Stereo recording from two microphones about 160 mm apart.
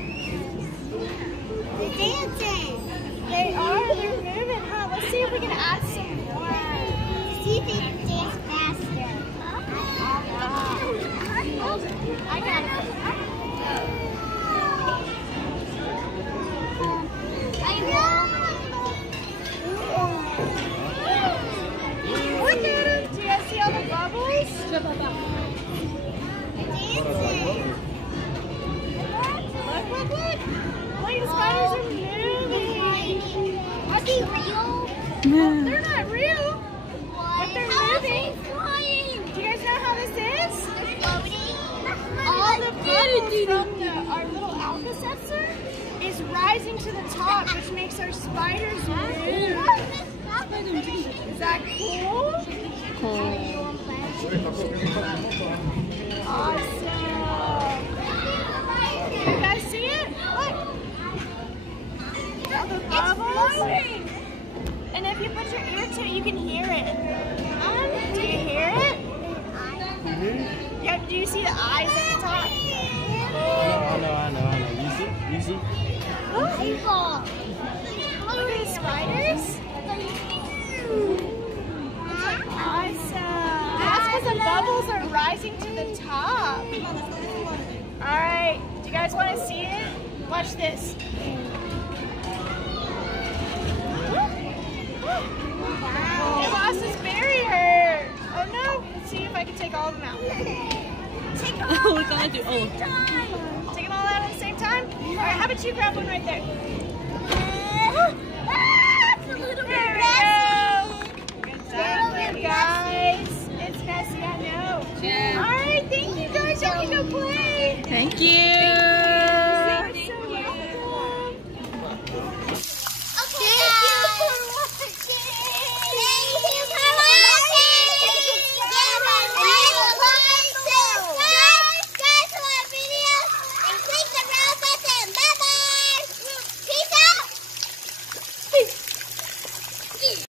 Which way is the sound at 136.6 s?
Centre (ahead or behind).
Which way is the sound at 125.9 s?
5° left (ahead or behind).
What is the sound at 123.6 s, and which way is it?
Baby cry, centre (ahead or behind).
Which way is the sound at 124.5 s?
15° left (ahead or behind).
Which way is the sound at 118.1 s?
30° left (ahead or behind).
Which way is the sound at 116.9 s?
5° right (ahead or behind).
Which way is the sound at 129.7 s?
20° left (ahead or behind).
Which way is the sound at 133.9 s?
Centre (ahead or behind).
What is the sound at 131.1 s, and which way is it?
Children playing, 5° right (ahead or behind).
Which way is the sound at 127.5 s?
Centre (ahead or behind).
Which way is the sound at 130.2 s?
5° right (ahead or behind).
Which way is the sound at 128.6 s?
Centre (ahead or behind).